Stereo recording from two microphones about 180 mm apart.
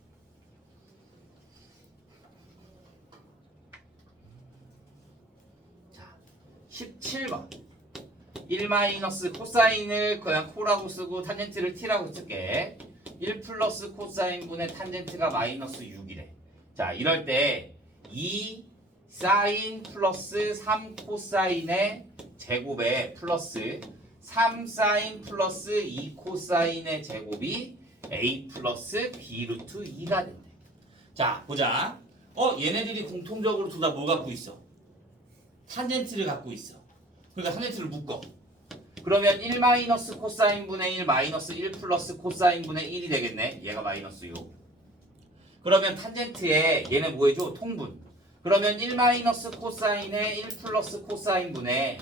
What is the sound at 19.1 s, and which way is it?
Speech, 10° right (ahead or behind).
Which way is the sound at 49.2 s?
10° right (ahead or behind).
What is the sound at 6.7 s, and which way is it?
Speech, 10° right (ahead or behind).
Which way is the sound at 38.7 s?
Centre (ahead or behind).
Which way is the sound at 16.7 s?
10° right (ahead or behind).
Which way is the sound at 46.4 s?
20° right (ahead or behind).